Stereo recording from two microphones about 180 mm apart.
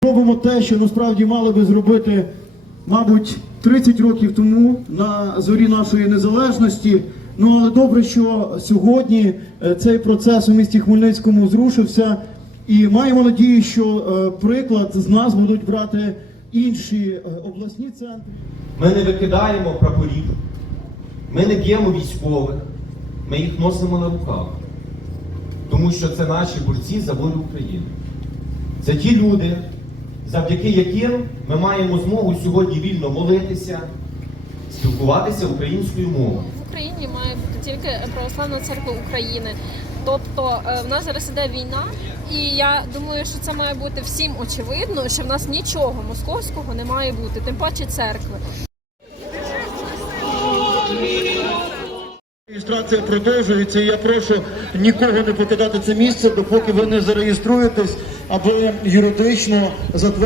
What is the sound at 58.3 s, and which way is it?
A man's voice, 45° left (ahead or behind).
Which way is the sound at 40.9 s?
25° right (ahead or behind).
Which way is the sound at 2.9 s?
65° left (ahead or behind).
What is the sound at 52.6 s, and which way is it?
A man's voice, 90° right.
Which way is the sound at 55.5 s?
40° right (ahead or behind).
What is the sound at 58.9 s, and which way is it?
A man's voice, 60° left (ahead or behind).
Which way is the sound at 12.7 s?
55° left (ahead or behind).